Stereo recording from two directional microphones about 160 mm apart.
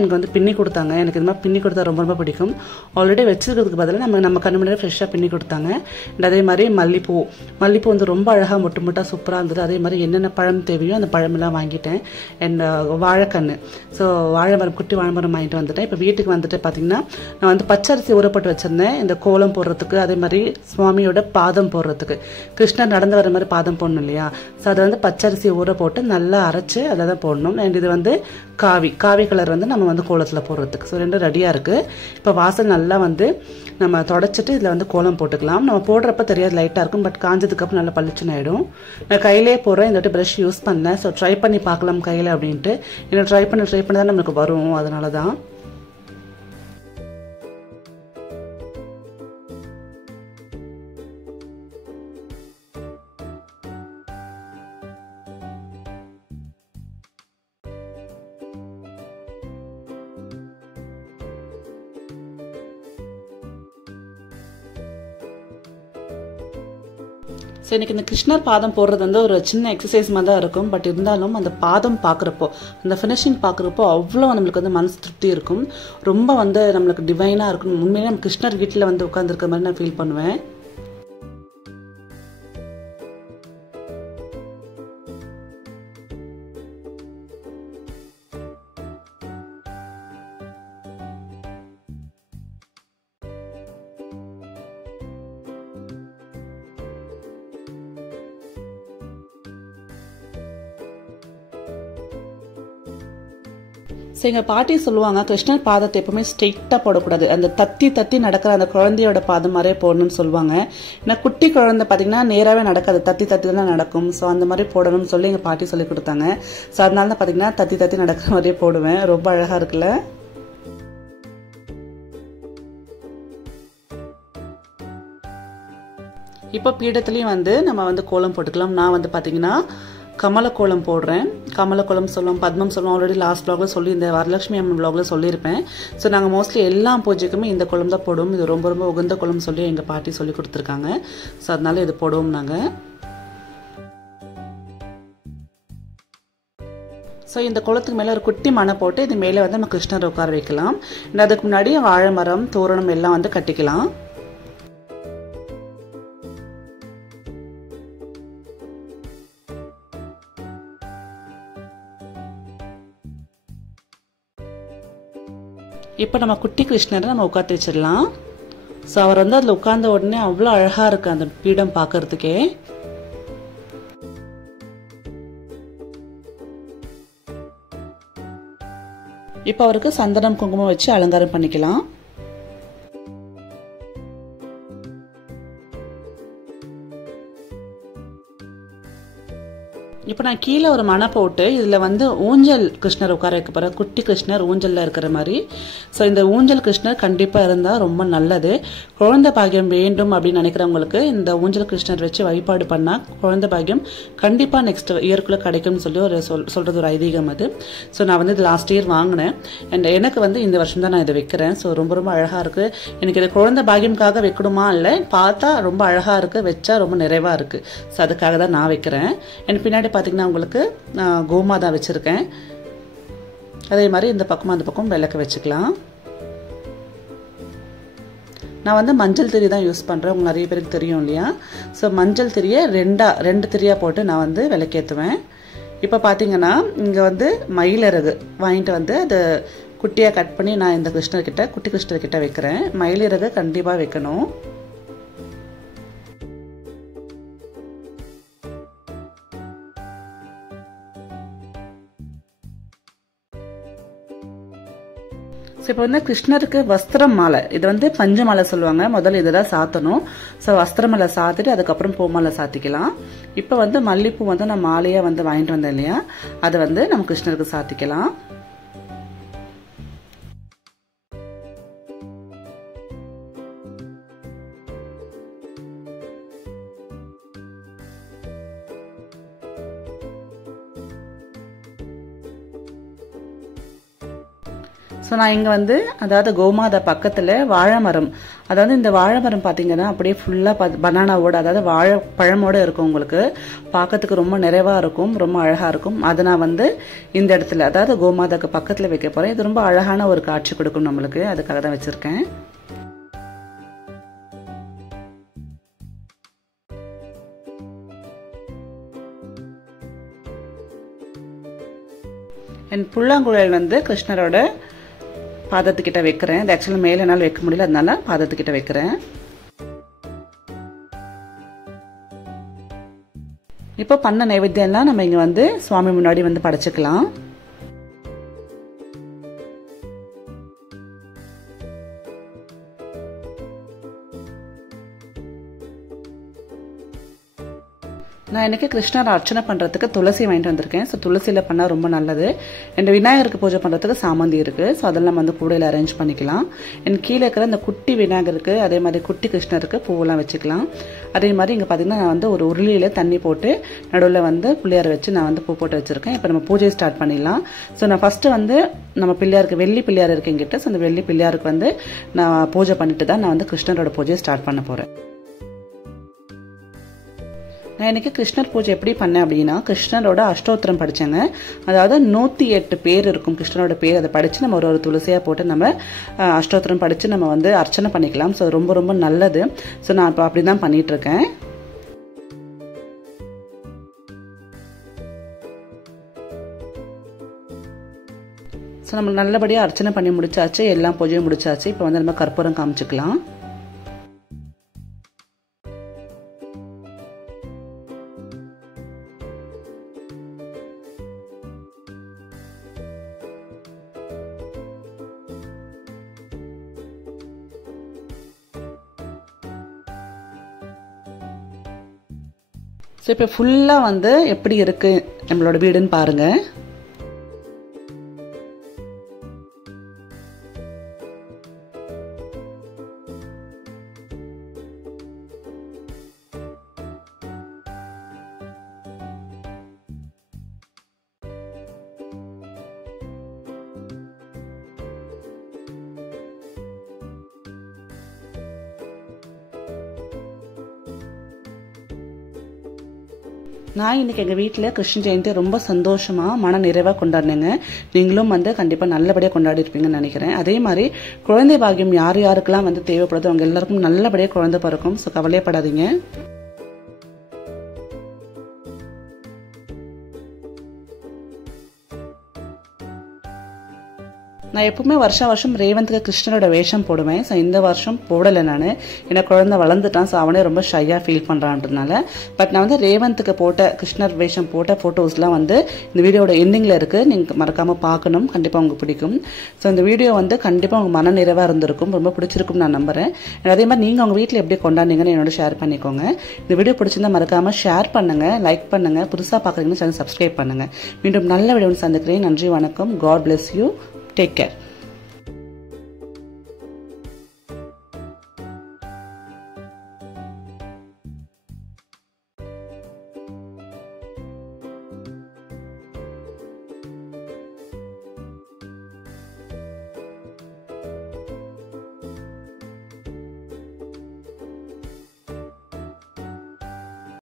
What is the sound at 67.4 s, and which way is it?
Speech, 40° left (ahead or behind).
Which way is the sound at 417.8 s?
Centre (ahead or behind).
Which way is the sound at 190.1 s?
45° left (ahead or behind).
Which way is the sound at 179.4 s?
35° left (ahead or behind).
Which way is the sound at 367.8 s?
15° left (ahead or behind).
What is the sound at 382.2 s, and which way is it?
Music, 5° left (ahead or behind).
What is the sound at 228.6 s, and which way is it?
Speech, 25° left (ahead or behind).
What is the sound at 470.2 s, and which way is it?
Speech, 15° left (ahead or behind).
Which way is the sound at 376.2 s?
15° left (ahead or behind).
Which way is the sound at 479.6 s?
20° left (ahead or behind).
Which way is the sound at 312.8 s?
5° left (ahead or behind).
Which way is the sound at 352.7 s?
15° left (ahead or behind).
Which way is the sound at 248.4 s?
Centre (ahead or behind).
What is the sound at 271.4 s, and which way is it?
Music, 5° left (ahead or behind).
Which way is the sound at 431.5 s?
5° left (ahead or behind).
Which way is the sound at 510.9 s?
Centre (ahead or behind).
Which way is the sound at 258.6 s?
15° left (ahead or behind).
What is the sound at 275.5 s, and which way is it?
Music, centre (ahead or behind).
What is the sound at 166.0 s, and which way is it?
Speech, 50° left (ahead or behind).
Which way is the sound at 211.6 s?
30° left (ahead or behind).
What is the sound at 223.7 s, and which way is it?
Speech, 30° left (ahead or behind).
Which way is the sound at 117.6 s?
20° left (ahead or behind).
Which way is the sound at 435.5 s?
Centre (ahead or behind).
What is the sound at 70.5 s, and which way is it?
Speech, 30° left (ahead or behind).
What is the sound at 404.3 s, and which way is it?
Music, centre (ahead or behind).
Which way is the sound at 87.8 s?
Centre (ahead or behind).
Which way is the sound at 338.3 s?
15° left (ahead or behind).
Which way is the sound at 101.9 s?
Centre (ahead or behind).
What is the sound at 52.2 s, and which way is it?
Music, centre (ahead or behind).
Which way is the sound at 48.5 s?
Centre (ahead or behind).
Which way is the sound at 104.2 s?
35° left (ahead or behind).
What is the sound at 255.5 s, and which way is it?
Speech, 15° left (ahead or behind).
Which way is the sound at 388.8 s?
15° left (ahead or behind).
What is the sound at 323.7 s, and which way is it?
Speech, 25° left (ahead or behind).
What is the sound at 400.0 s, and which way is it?
Music, centre (ahead or behind).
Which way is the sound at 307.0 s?
5° left (ahead or behind).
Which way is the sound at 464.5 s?
25° left (ahead or behind).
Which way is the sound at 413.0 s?
25° left (ahead or behind).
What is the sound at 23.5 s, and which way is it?
A woman's voice, 20° left (ahead or behind).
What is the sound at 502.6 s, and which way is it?
Music, 5° left (ahead or behind).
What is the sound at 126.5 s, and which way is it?
Speech, 30° left (ahead or behind).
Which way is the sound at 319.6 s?
Centre (ahead or behind).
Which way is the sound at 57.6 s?
5° left (ahead or behind).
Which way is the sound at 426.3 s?
Centre (ahead or behind).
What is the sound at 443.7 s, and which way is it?
A woman's voice, 20° left (ahead or behind).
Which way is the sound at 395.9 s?
5° left (ahead or behind).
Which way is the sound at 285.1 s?
15° left (ahead or behind).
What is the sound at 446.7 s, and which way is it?
Speech, 15° left (ahead or behind).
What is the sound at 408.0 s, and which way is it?
Music, centre (ahead or behind).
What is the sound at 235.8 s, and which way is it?
Speech, 25° left (ahead or behind).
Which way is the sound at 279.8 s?
Centre (ahead or behind).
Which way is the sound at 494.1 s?
30° left (ahead or behind).